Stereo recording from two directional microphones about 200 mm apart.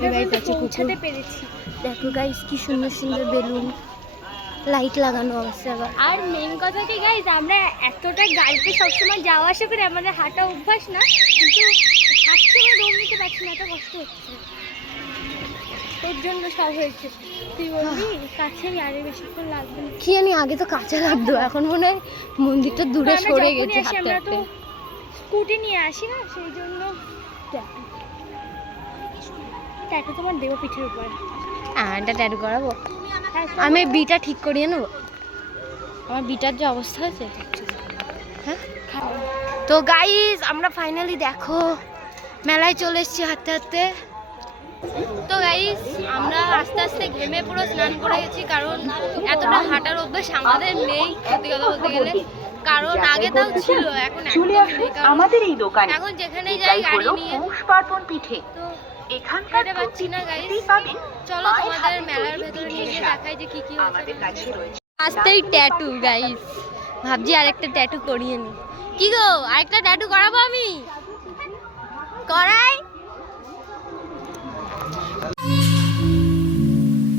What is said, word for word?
পৌঁছাতে পেরেছি। দেখো গাইস কি সুন্দর সুন্দর বেলুন লাইট লাগানো আছে আবার। আর মেন কথা কি গাইস, আমরা এতটা গাড়িতে সবসময় যাওয়া আসা করে আমাদের হাঁটা অভ্যাস না, কিন্তু হাঁটতে আমরা দম নিতে পারছি না, এত কষ্ট হচ্ছে। তোর জন্য সব হয়েছে, তুই বলবি কাছে আরে বেশিক্ষণ লাগবে না। কি জানি আগে তো কাছে লাগতো, এখন মনে হয় মন্দিরটা দূরে সরে গেছে। আমরা তো স্কুটি নিয়ে আসি না, সেই জন্য। ট্যাটু তোমার দেবো পিঠের উপর। আমারটা ট্যাটু করাবো, আমি বিটা ঠিক করিয়ে নেবো। আমার বিটার যে অবস্থা হয়েছে। হ্যাঁ তো গাইস আমরা ফাইনালি দেখো মেলায় চলে এসেছি হাঁটতে হাঁটতে। তো গাইস আমরা আস্তে আস্তে ঘেমে পুরো স্নান করে গেছি, কারণ এতটা হাঁটার অভ্যাস আমাদের নেই সত্যি কথা বলতে গেলে। কারণ আগে তাও ছিল, এখন আমাদের এই দোকানে এখন যেখানে যাই গাড়ি নিয়ে পৌষপার্বণ পিঠে এখানকার পাচ্ছি না গাইস। চলো তোমাদের মেলার ভেতরে নিয়ে দেখাই যে কি কি আমাদের কাছে রয়েছে। আস্তেই ট্যাটু গাইস, ভাবছি আরেকটা ট্যাটু করিয়ে নি। কি গো আরেকটা ট্যাটু করাবো আমি, করাই।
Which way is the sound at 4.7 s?
15° left (ahead or behind).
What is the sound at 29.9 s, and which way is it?
Speech, 45° left (ahead or behind).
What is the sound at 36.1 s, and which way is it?
Speech, 25° left (ahead or behind).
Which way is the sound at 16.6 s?
40° left (ahead or behind).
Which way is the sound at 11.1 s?
5° left (ahead or behind).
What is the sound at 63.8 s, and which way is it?
Speech, 50° left (ahead or behind).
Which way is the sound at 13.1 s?
35° left (ahead or behind).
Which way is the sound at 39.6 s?
15° left (ahead or behind).